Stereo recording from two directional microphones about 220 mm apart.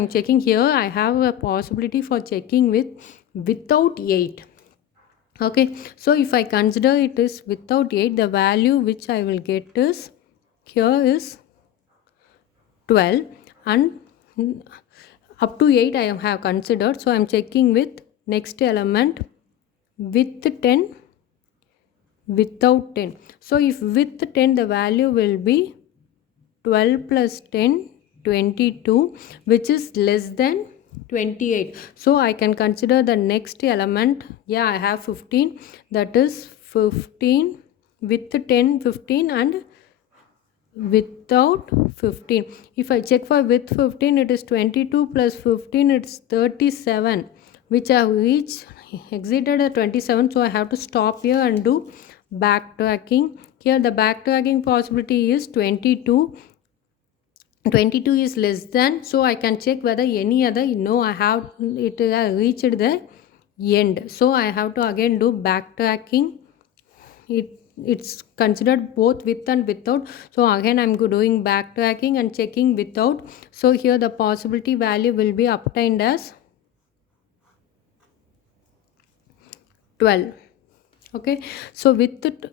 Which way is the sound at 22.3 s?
45° left (ahead or behind).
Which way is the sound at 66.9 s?
40° left (ahead or behind).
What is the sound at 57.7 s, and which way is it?
A woman's voice, 40° left (ahead or behind).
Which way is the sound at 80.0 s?
50° left (ahead or behind).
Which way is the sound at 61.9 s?
45° left (ahead or behind).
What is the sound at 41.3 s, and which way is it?
A woman's voice, 45° left (ahead or behind).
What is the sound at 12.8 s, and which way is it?
A woman's voice, 50° left (ahead or behind).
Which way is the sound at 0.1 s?
45° left (ahead or behind).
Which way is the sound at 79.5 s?
50° left (ahead or behind).